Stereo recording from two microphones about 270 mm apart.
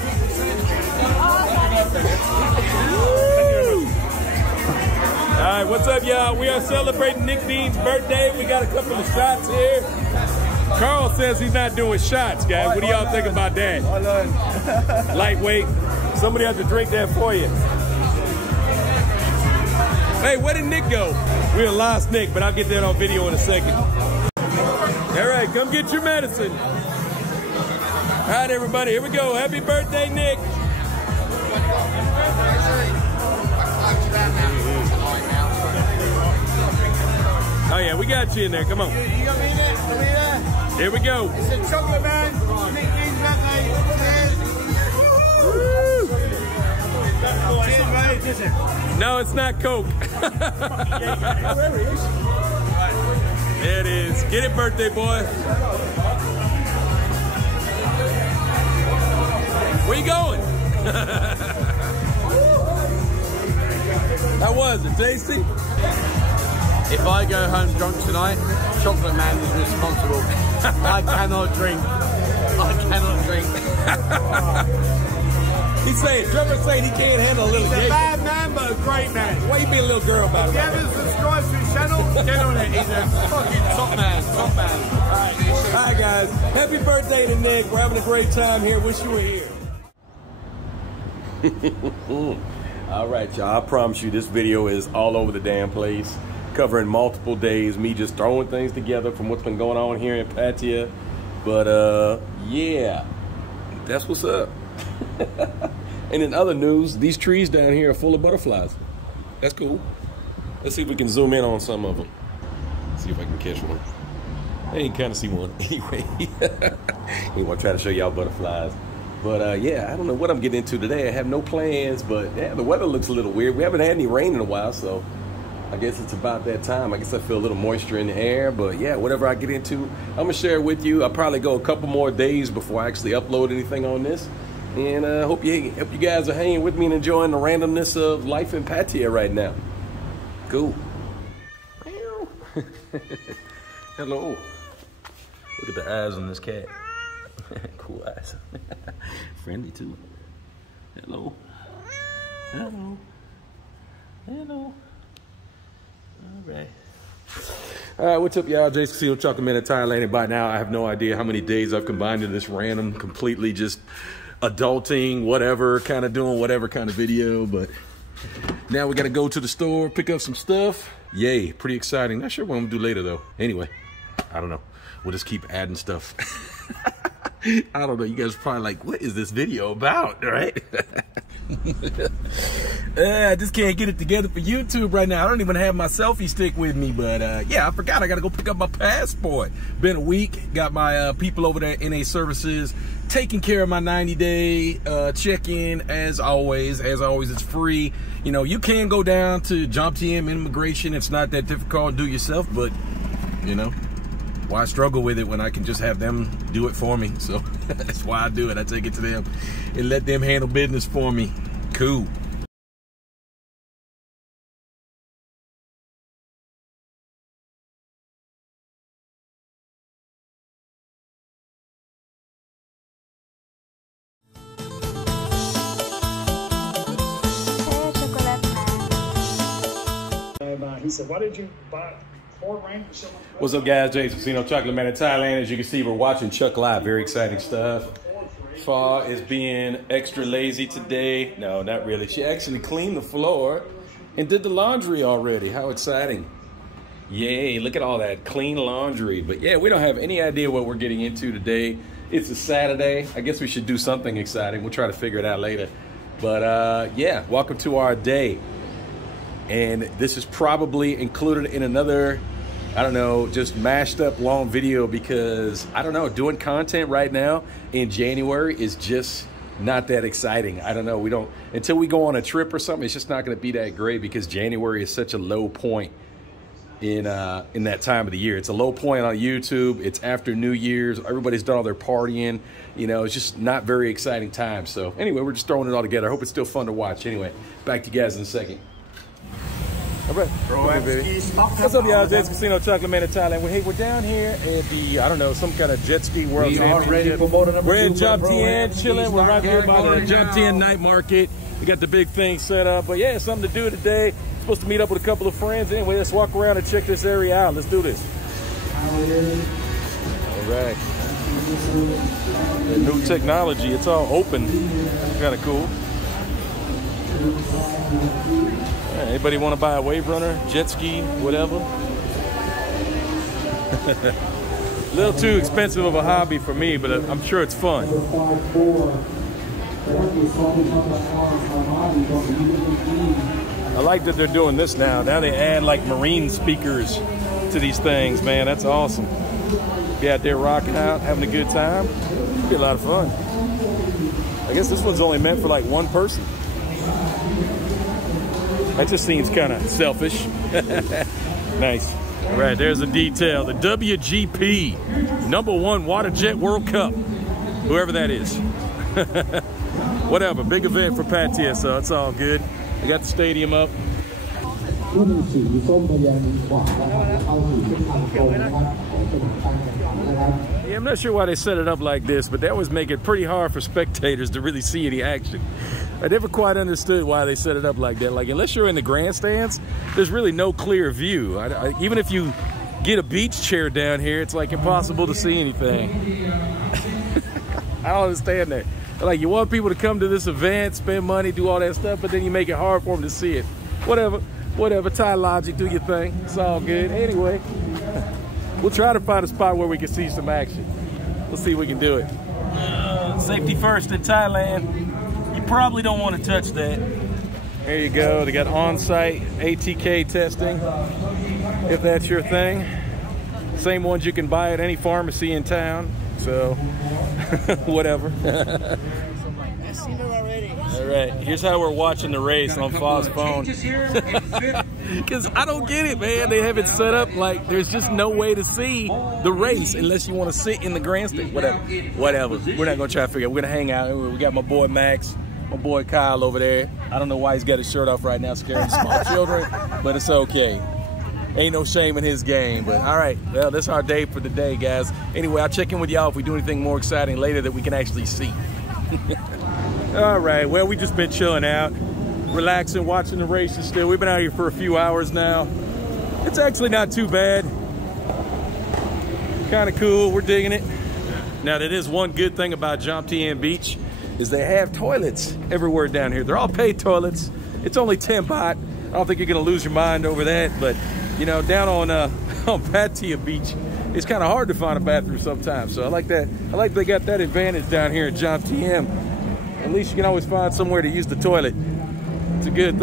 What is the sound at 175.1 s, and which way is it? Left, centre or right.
Speech, centre.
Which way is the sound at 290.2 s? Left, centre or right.
Centre.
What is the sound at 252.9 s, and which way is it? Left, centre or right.
Speech, centre.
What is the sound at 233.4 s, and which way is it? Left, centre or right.
Speech, centre.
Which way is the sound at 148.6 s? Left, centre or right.
Centre.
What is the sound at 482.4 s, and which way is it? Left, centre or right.
Speech, centre.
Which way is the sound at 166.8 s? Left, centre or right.
Centre.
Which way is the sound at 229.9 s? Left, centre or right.
Centre.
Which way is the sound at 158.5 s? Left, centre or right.
Centre.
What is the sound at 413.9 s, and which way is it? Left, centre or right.
Speech, centre.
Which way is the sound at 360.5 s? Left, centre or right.
Centre.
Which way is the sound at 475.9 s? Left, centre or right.
Centre.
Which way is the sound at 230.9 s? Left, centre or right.
Right.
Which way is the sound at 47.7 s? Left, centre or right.
Right.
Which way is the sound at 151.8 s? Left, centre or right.
Centre.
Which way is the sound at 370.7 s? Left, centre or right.
Centre.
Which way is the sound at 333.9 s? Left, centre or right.
Centre.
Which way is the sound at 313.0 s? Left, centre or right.
Centre.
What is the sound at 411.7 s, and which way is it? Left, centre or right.
Speech, centre.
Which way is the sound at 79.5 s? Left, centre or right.
Centre.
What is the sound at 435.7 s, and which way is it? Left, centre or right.
A man's voice, centre.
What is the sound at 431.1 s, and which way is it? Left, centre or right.
Speech, left.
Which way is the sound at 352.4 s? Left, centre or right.
Centre.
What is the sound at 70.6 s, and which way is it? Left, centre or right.
Speech, centre.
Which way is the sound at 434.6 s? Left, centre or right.
Right.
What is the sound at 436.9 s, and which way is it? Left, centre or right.
Speech, centre.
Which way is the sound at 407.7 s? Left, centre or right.
Centre.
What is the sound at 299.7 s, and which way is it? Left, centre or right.
Speech, left.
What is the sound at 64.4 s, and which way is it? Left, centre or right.
Speech, centre.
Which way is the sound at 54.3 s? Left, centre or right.
Centre.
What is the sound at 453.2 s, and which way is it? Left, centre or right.
Speech, centre.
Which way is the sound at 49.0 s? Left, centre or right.
Centre.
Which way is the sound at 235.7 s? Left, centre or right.
Centre.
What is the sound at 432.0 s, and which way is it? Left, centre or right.
Speech, centre.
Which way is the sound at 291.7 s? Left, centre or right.
Centre.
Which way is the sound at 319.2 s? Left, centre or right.
Centre.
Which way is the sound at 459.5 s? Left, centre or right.
Centre.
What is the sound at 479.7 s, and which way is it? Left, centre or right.
Speech, centre.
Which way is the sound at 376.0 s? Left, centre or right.
Centre.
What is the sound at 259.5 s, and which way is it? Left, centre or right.
A man's voice, centre.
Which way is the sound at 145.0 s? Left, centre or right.
Centre.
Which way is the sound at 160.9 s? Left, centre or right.
Centre.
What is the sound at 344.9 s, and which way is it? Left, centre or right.
Speech, centre.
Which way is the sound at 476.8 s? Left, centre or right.
Centre.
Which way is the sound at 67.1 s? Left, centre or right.
Centre.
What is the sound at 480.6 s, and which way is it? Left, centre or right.
Speech, centre.